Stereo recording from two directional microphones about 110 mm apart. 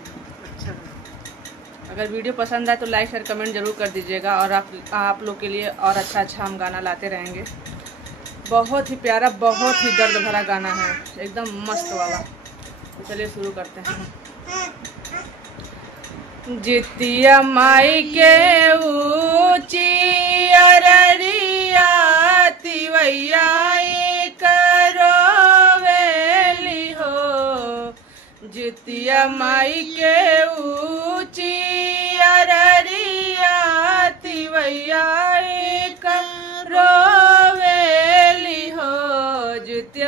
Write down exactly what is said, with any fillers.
अच्छा, अगर वीडियो पसंद आए तो लाइक शेयर कमेंट ज़रूर कर दीजिएगा और आप आप लोग के लिए और अच्छा अच्छा हम गाना लाते रहेंगे। बहुत ही प्यारा, बहुत ही दर्द भरा गाना है, एकदम मस्त वाला। तो चलिए शुरू करते हैं। जितिया माई के ऊँची अररिया तिवैया करोवेली हो, जितिया माई के ऊँची अररिया तिवैया करोवेली हो, जितिया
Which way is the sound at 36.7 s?
15° right (ahead or behind).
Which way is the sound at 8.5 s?
10° right (ahead or behind).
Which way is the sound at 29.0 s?
15° right (ahead or behind).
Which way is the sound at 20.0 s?
15° right (ahead or behind).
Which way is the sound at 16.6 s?
15° right (ahead or behind).